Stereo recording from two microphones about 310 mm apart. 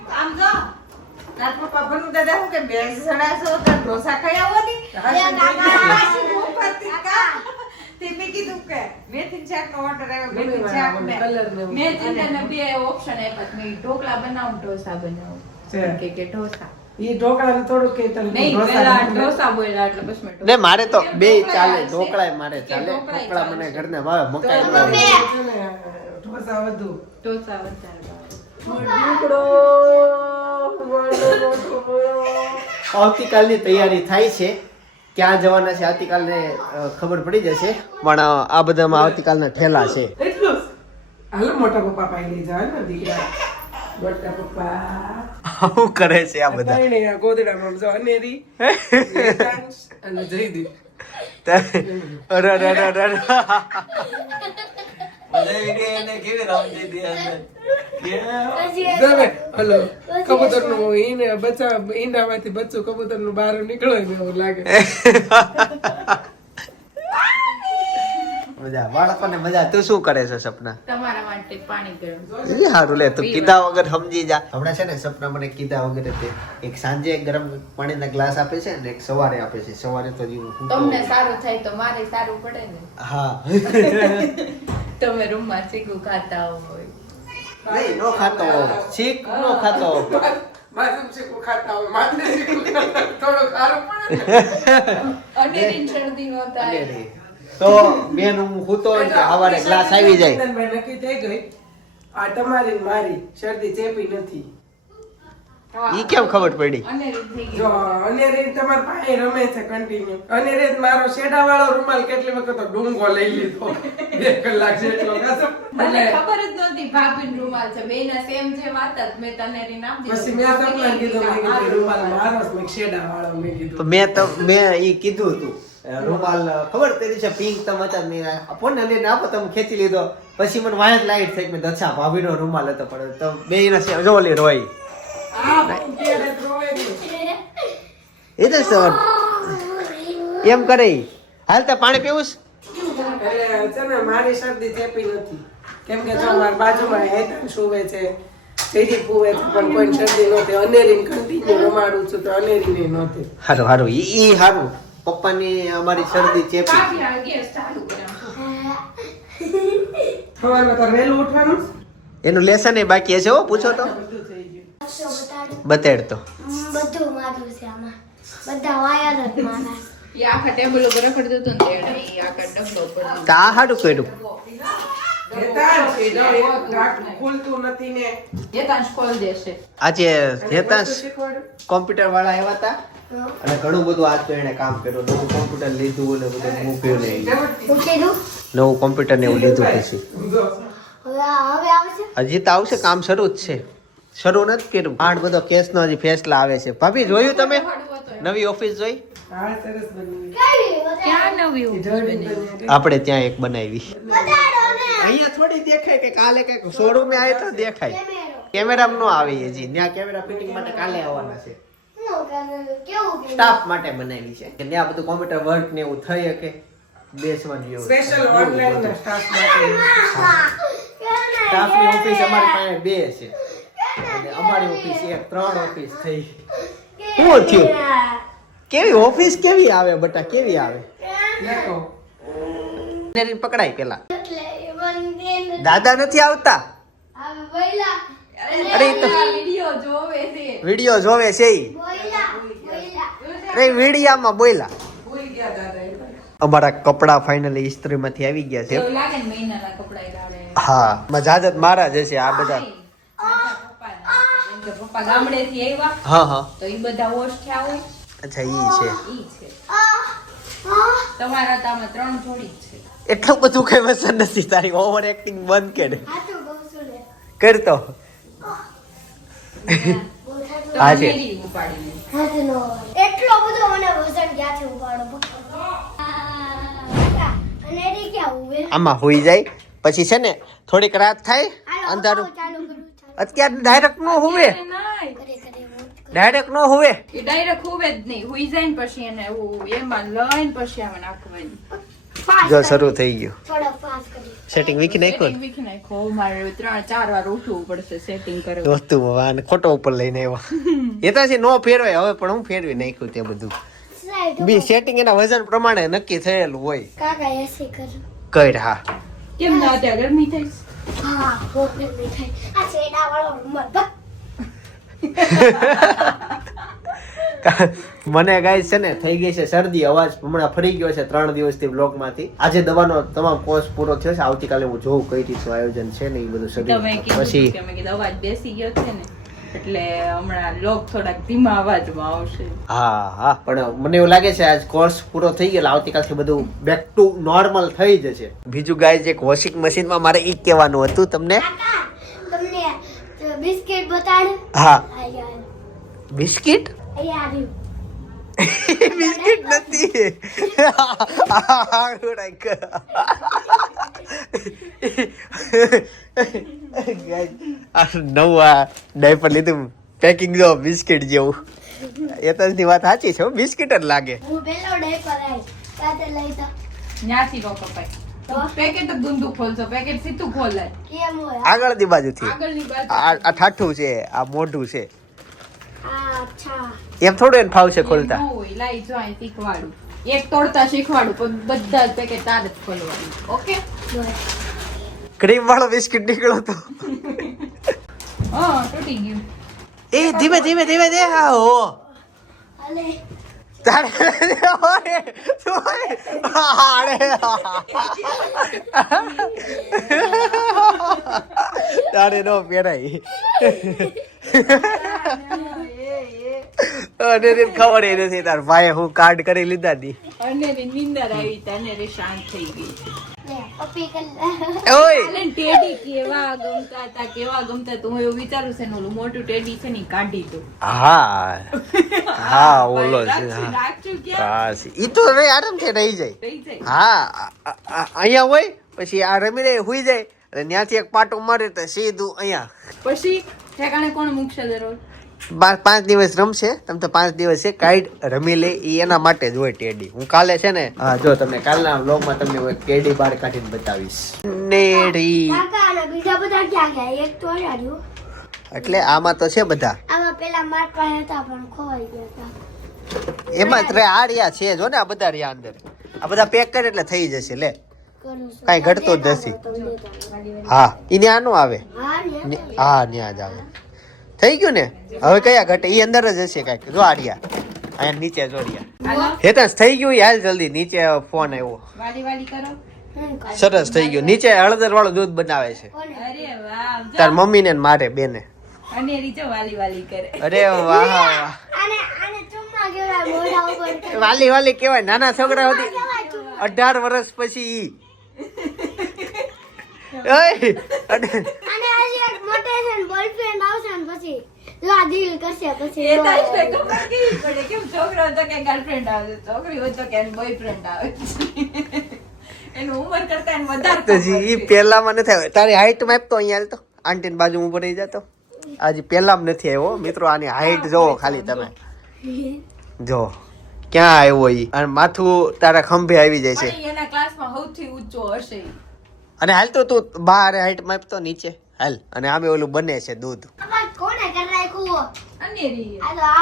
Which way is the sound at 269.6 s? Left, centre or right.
Centre.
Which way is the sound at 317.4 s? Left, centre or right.
Centre.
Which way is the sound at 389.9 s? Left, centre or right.
Centre.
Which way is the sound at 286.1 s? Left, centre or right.
Centre.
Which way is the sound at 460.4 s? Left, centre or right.
Centre.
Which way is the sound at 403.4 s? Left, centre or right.
Left.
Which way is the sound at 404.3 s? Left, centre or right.
Centre.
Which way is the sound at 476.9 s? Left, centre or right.
Centre.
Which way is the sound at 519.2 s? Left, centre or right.
Centre.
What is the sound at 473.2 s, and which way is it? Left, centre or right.
Speech, centre.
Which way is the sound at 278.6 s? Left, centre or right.
Centre.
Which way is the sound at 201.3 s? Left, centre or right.
Right.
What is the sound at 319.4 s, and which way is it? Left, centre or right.
Speech, centre.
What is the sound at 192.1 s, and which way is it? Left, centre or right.
Speech, centre.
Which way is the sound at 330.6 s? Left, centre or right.
Centre.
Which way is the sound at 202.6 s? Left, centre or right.
Centre.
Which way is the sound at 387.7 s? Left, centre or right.
Centre.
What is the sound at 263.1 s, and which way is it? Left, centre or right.
Speech, centre.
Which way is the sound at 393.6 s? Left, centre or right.
Centre.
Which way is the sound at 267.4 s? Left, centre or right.
Centre.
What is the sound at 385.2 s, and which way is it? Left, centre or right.
Speech, centre.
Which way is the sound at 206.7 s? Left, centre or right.
Left.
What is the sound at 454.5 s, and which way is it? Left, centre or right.
A woman's voice, centre.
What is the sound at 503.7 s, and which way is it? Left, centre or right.
Speech, centre.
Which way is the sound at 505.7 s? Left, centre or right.
Centre.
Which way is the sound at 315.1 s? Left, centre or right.
Centre.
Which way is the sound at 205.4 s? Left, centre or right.
Left.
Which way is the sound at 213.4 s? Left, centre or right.
Centre.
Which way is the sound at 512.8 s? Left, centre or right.
Centre.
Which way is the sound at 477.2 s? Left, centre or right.
Centre.